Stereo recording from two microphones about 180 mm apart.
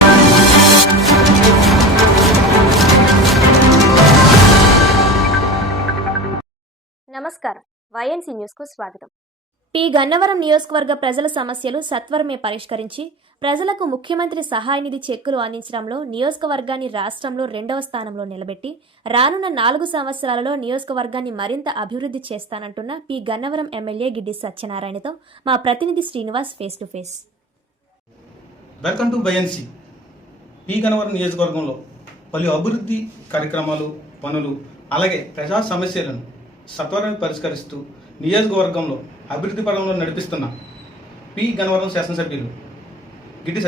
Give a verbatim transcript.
నమస్కారం, YNC news కు స్వాగతం. పి గన్నవరం నియోజకవర్గ ప్రజల సమస్యలు సత్వరమే పరిష్కరించి ప్రజలకు ముఖ్యమంత్రి సహాయ నిధి చెక్కులు అందించడంలో నియోజకవర్గాన్ని రాష్ట్రంలో రెండవ స్థానంలో నిలబెట్టి రానున్న నాలుగు సంవత్సరాలలో నియోజకవర్గాన్ని మరింత అభివృద్ధి చేస్తానంటున్న పి గన్నవరం ఎమ్మెల్యే గిడ్డి సత్యనారాయణతో మా ప్రతినిధి Srinivas face to face. Welcome to YNC. P Gannavaram నియోజకవర్గంలో పలు అభివృద్ధి కార్యక్రమాలు, పనులు, అలాగే ప్రజా సమస్యలను సత్వరమే పరిష్కరిస్తూ నియోజకవర్గంలో అభివృద్ధి పరంలో నడిపిస్తున్న పి గన్నవరం శాసనసభ్యులు గిడ్డి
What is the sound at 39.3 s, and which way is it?
A man's voice, 5° left (ahead or behind).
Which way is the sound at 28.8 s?
5° left (ahead or behind).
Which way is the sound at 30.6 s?
10° left (ahead or behind).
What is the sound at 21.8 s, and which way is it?
A woman's voice, 25° right (ahead or behind).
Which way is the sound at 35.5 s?
5° left (ahead or behind).